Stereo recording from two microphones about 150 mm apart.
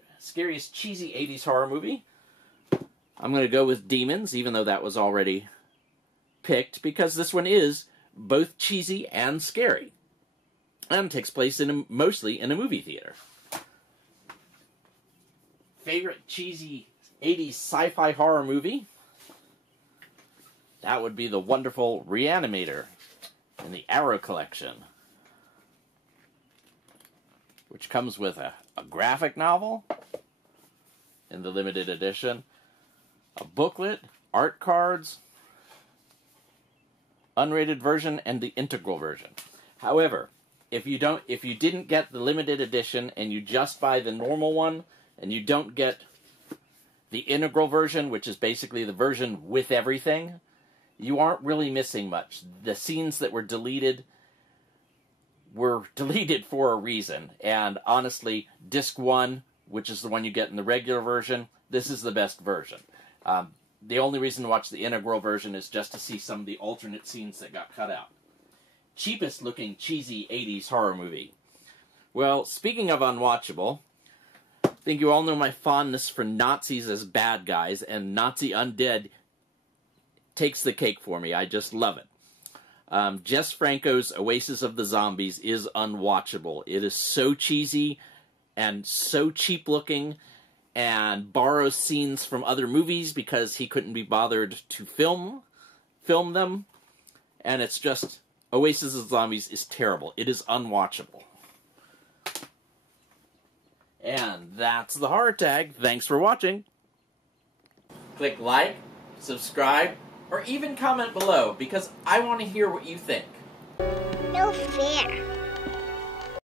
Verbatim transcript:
Scariest cheesy eighties horror movie. I'm going to go with Demons, even though that was already picked, because this one is both cheesy and scary. And takes place in a, mostly in a movie theater. Favorite cheesy eighties sci-fi horror movie? That would be the wonderful Reanimator in the Arrow collection, which comes with a, a graphic novel in the limited edition, a booklet, art cards, unrated version, and the integral version. However, if you don't, if you didn't get the limited edition and you just buy the normal one and you don't get the integral version, which is basically the version with everything, you aren't really missing much. The scenes that were deleted were deleted for a reason. And honestly, disc one, which is the one you get in the regular version, this is the best version. Um, the only reason to watch the integral version is just to see some of the alternate scenes that got cut out. Cheapest looking cheesy eighties horror movie. Well, speaking of unwatchable, I think you all know my fondness for Nazis as bad guys, and Nazi Undead takes the cake for me. I just love it. Um, Jess Franco's Oasis of the Zombies is unwatchable. It is so cheesy and so cheap looking, and borrows scenes from other movies because he couldn't be bothered to film film them, and it's just, Oasis of the Zombies is terrible. It is unwatchable. And that's the horror tag. Thanks for watching. Click like, subscribe, or even comment below, because I want to hear what you think. No fair.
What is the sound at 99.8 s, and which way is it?
Speech, 30° right (ahead or behind).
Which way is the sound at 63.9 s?
30° right (ahead or behind).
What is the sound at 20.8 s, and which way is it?
Speech, 30° right (ahead or behind).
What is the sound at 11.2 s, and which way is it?
Speech, 30° right (ahead or behind).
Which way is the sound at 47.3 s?
30° right (ahead or behind).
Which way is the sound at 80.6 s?
35° right (ahead or behind).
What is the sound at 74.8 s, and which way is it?
Speech, 35° right (ahead or behind).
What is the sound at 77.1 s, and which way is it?
Speech, 30° right (ahead or behind).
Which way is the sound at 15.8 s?
30° right (ahead or behind).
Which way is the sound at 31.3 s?
25° right (ahead or behind).